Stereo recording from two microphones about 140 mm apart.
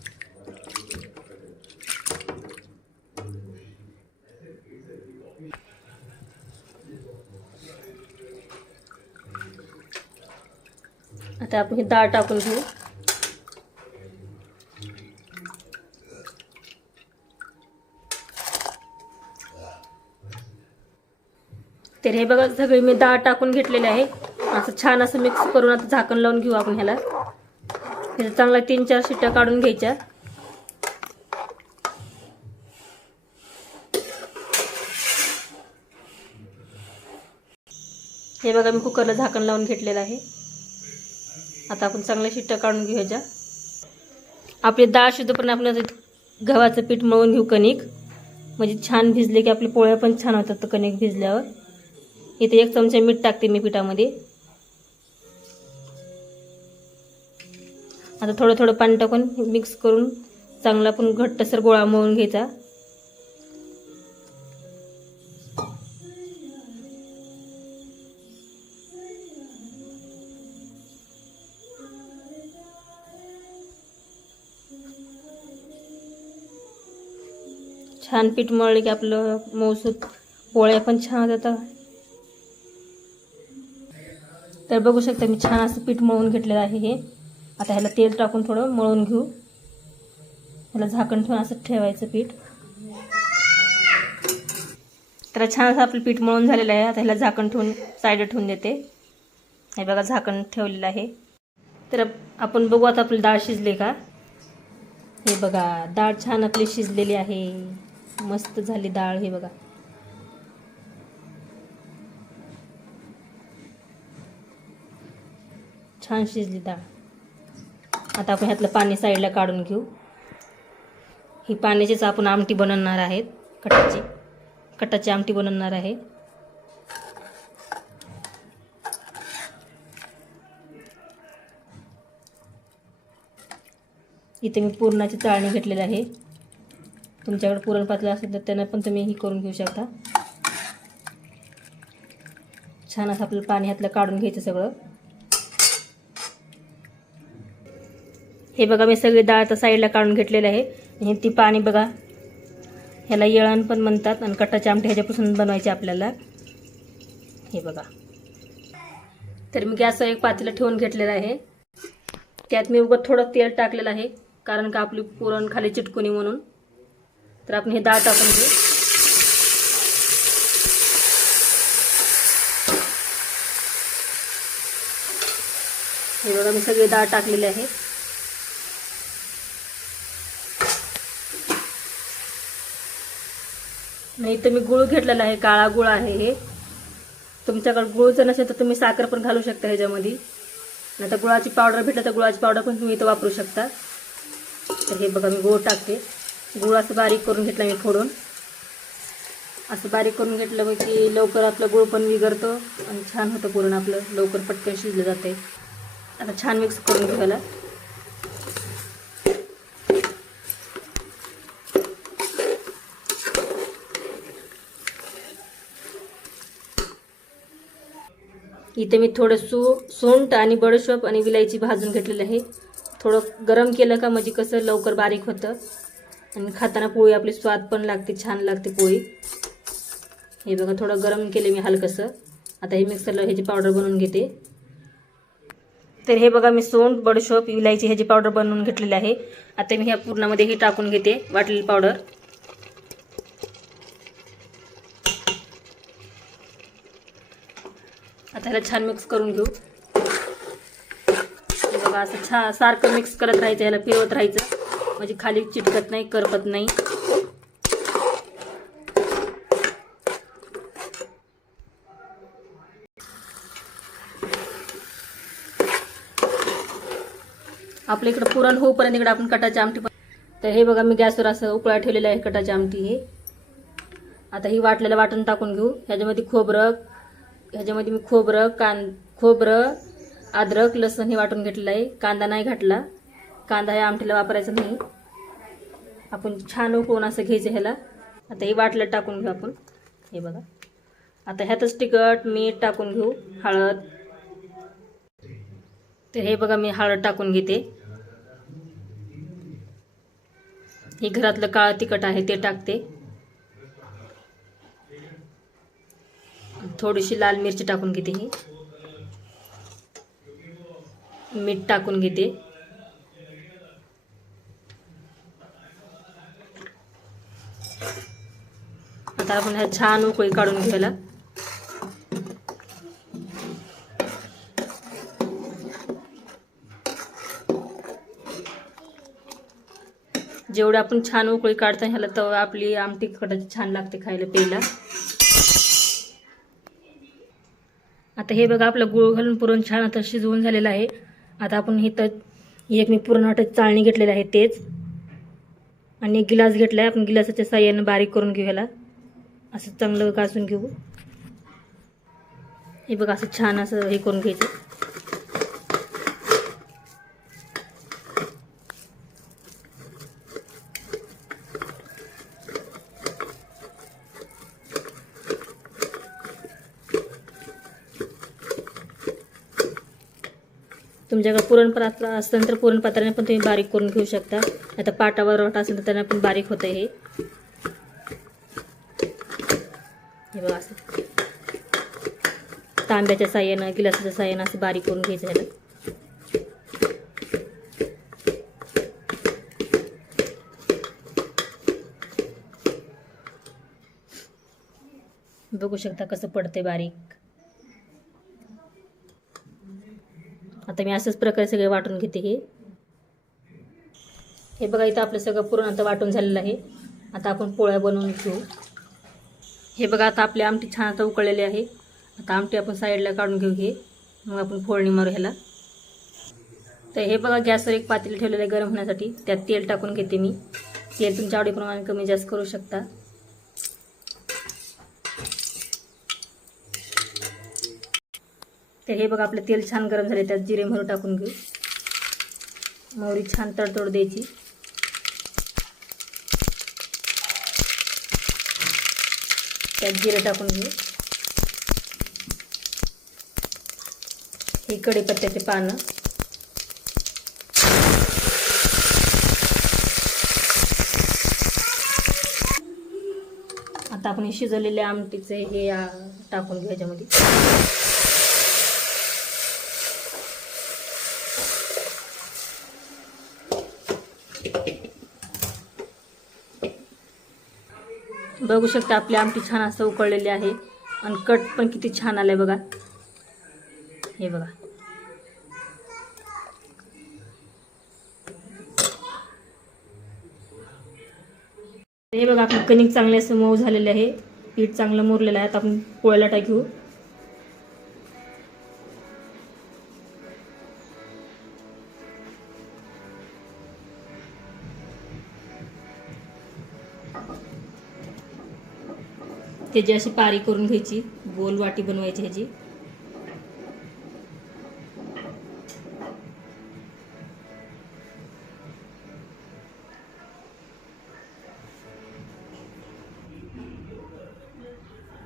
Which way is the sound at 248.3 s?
5° right (ahead or behind).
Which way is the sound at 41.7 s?
10° left (ahead or behind).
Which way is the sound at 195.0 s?
10° right (ahead or behind).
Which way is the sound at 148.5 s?
15° left (ahead or behind).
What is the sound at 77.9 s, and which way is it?
A woman's voice, centre (ahead or behind).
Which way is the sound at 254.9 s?
10° right (ahead or behind).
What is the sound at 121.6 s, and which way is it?
A woman's voice, centre (ahead or behind).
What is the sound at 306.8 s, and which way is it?
Speech, 5° left (ahead or behind).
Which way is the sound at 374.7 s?
Centre (ahead or behind).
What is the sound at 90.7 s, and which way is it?
A woman's voice, 10° right (ahead or behind).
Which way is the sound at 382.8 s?
Centre (ahead or behind).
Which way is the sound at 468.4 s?
5° right (ahead or behind).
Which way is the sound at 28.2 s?
5° right (ahead or behind).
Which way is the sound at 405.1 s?
Centre (ahead or behind).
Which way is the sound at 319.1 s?
5° left (ahead or behind).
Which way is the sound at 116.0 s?
Centre (ahead or behind).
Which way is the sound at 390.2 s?
30° right (ahead or behind).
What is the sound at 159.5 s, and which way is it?
A woman's voice, 5° right (ahead or behind).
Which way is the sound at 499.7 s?
50° right (ahead or behind).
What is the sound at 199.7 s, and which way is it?
Speech, 15° right (ahead or behind).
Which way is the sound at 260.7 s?
15° left (ahead or behind).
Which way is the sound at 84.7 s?
Centre (ahead or behind).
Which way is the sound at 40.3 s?
30° left (ahead or behind).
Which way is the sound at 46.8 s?
Centre (ahead or behind).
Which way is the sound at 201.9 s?
15° right (ahead or behind).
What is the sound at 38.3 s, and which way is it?
Speech, 10° left (ahead or behind).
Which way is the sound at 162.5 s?
5° right (ahead or behind).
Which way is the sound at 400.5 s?
Centre (ahead or behind).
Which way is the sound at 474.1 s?
5° right (ahead or behind).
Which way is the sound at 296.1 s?
5° left (ahead or behind).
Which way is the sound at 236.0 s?
10° left (ahead or behind).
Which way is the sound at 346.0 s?
10° left (ahead or behind).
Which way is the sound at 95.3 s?
10° left (ahead or behind).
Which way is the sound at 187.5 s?
10° right (ahead or behind).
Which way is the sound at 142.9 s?
5° right (ahead or behind).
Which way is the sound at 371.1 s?
Centre (ahead or behind).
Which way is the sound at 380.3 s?
Centre (ahead or behind).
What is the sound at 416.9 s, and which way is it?
A woman's voice, centre (ahead or behind).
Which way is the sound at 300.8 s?
5° left (ahead or behind).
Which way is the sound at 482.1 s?
55° right (ahead or behind).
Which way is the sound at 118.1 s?
5° left (ahead or behind).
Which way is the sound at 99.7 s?
15° left (ahead or behind).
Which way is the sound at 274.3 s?
Centre (ahead or behind).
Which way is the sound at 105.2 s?
Centre (ahead or behind).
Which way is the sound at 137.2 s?
5° right (ahead or behind).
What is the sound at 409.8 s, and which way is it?
A woman's voice, 5° right (ahead or behind).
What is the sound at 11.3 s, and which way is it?
A woman's voice, 5° right (ahead or behind).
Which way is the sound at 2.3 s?
15° left (ahead or behind).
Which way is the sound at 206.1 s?
5° right (ahead or behind).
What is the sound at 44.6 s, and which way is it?
Speech, centre (ahead or behind).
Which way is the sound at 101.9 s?
5° left (ahead or behind).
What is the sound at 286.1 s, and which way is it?
A woman's voice, centre (ahead or behind).